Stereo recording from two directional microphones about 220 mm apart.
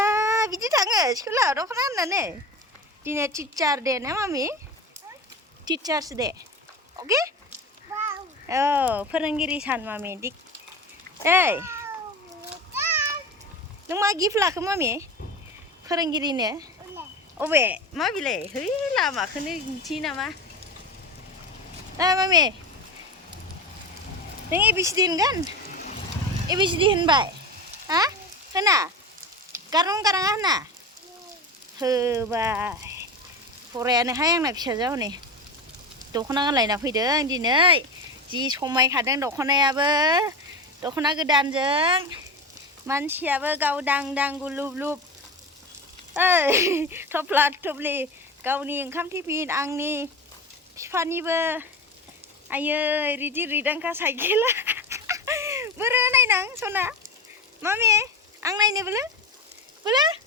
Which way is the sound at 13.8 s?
15° right (ahead or behind).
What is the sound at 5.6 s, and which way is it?
A child's voice, 20° right (ahead or behind).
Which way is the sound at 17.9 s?
Centre (ahead or behind).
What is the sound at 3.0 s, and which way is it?
Speech, 10° right (ahead or behind).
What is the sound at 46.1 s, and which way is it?
A woman's voice, 10° right (ahead or behind).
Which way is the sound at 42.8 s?
10° right (ahead or behind).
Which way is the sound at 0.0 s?
10° right (ahead or behind).